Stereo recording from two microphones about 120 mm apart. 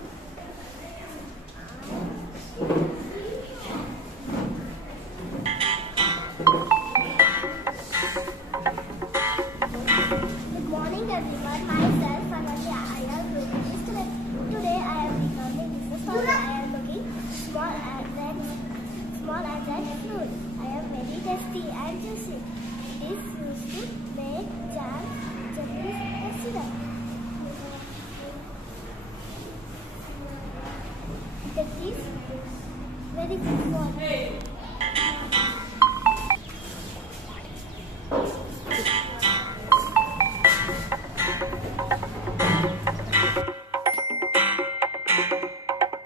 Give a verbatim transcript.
Tasty and juicy. It is used to make jam, jellies, and syrup. That is very good for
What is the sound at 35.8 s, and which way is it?
Music, 25° right (ahead or behind).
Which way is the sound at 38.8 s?
50° right (ahead or behind).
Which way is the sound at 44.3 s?
15° right (ahead or behind).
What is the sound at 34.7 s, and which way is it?
Music, 55° right (ahead or behind).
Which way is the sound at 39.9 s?
20° right (ahead or behind).